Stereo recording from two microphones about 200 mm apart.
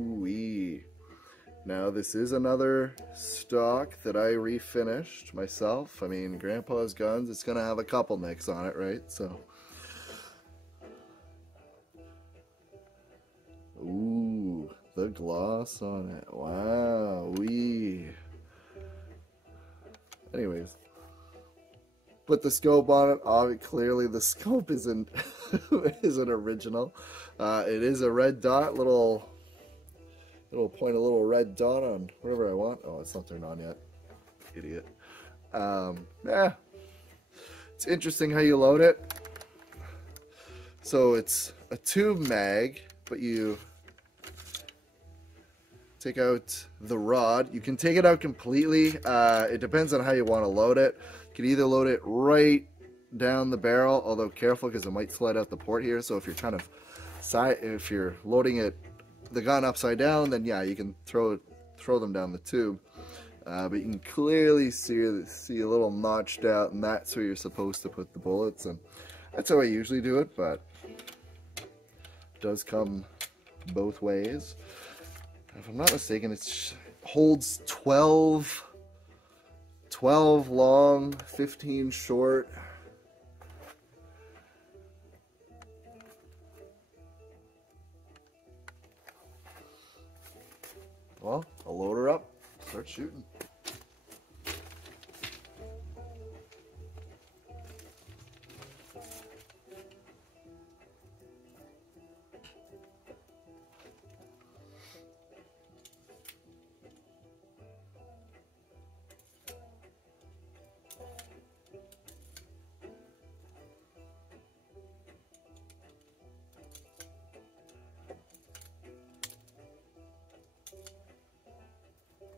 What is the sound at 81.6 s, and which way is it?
Speech, 15° right (ahead or behind).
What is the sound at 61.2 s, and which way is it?
Speech, centre (ahead or behind).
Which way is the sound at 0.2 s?
5° left (ahead or behind).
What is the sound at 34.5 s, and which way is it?
Speech, 5° right (ahead or behind).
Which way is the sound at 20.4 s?
10° right (ahead or behind).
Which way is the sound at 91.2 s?
10° right (ahead or behind).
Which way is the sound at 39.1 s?
20° right (ahead or behind).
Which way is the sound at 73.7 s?
5° right (ahead or behind).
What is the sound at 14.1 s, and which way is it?
Speech, 25° right (ahead or behind).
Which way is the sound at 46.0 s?
Centre (ahead or behind).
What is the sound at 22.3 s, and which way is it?
Speech, 20° right (ahead or behind).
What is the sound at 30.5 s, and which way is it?
Speech, 35° right (ahead or behind).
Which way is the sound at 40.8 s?
Centre (ahead or behind).